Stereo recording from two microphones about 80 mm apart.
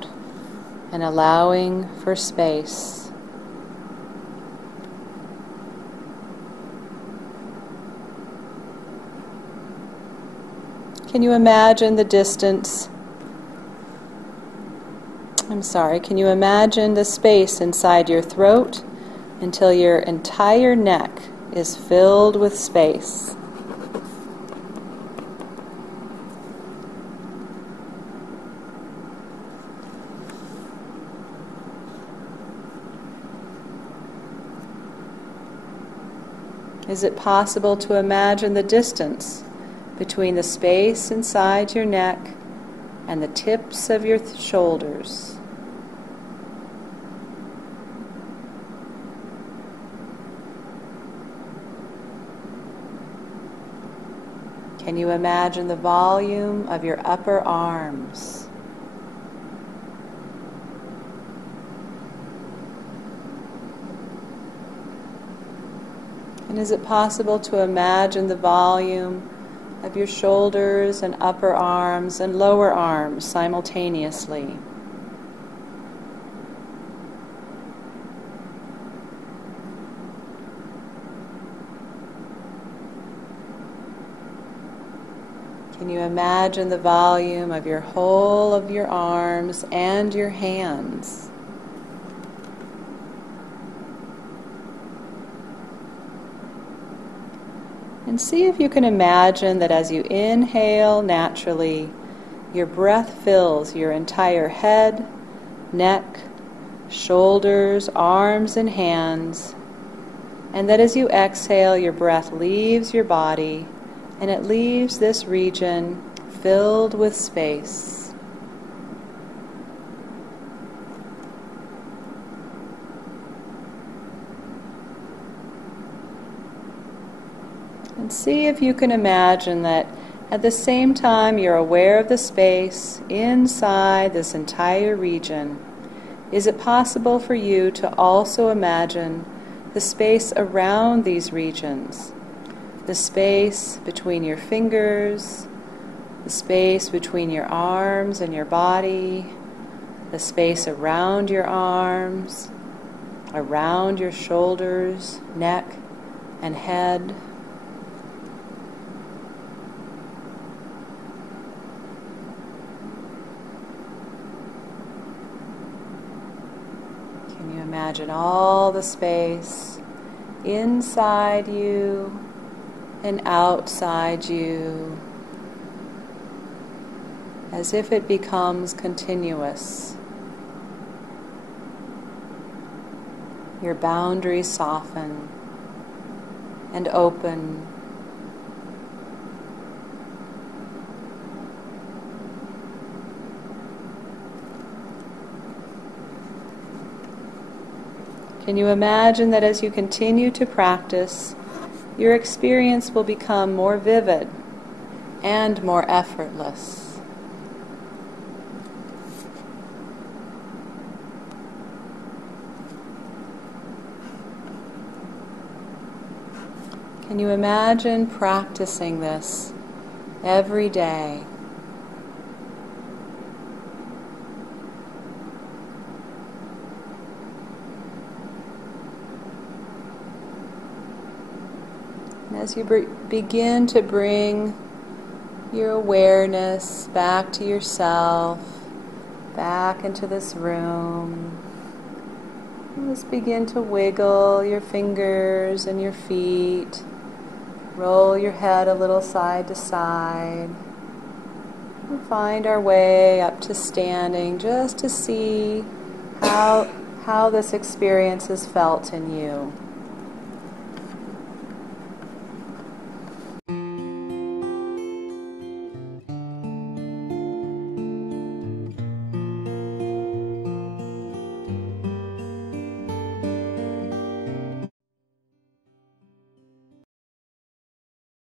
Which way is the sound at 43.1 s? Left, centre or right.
Right.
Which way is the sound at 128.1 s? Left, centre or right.
Right.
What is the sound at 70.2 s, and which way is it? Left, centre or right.
Mantra, centre.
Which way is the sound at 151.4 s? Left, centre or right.
Right.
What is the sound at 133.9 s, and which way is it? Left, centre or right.
Speech, right.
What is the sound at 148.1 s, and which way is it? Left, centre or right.
Speech, right.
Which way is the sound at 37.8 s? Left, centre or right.
Right.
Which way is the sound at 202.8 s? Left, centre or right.
Right.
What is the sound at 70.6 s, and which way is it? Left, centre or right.
Speech, centre.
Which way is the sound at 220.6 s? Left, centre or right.
Right.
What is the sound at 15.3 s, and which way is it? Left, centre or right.
A woman's voice, centre.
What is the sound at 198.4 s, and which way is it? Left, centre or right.
A woman's voice, right.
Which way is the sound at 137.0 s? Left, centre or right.
Right.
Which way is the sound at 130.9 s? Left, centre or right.
Right.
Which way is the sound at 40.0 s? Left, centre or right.
Right.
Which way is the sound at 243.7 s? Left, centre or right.
Centre.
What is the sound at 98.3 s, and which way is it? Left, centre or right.
Speech, right.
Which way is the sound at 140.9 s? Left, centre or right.
Right.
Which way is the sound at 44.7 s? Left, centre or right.
Right.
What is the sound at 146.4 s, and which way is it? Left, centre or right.
Speech, right.